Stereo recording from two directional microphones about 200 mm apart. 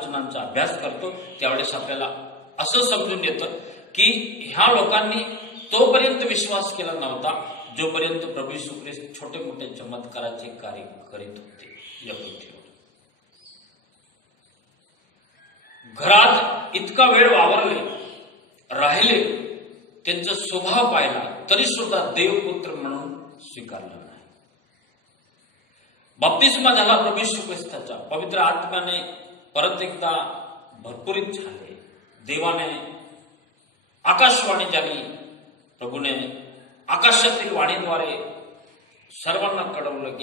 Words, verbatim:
सूचनांचा अभ्यास करतो त्यावेळेस आपल्याला असं समजून येतं की ह्या लोकांनी तोपर्यंत विश्वास केला नव्हता जोपर्यंत प्रभू येशू ख्रिस्त छोटे मोठे चमत्काराचे कार्य करीत होते. या गोष्टीवर घरात इतका वेळ वावरले राहिले त्यांचा स्वभाव पाहिला तरी सुद्धा देवपुत्र म्हणून स्वीकारला नाही. बाप्तिस्मा झाला प्रभू येशू ख्रिस्ताचा, पवित्र आत्म्याने परत एकदा भरपुरीत झाले. देवाने आकाशवाणी झाली, प्रभूने आकाशातील वाणीद्वारे सर्वांना कळवलं की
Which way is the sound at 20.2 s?
35° left (ahead or behind).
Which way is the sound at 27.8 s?
35° left (ahead or behind).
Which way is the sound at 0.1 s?
35° left (ahead or behind).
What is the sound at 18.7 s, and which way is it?
A man's voice, 35° left (ahead or behind).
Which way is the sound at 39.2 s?
35° left (ahead or behind).